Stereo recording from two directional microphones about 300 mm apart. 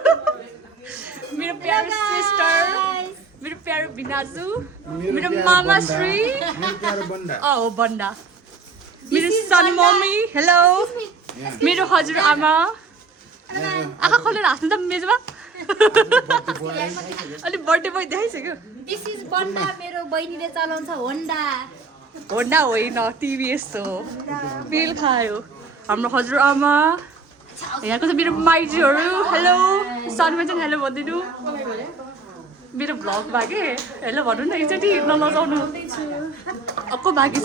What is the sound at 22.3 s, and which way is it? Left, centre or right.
A woman's voice, centre.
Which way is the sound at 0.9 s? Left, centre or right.
Centre.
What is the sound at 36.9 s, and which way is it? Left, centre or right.
A woman's voice, centre.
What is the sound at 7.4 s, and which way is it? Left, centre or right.
A man's voice, centre.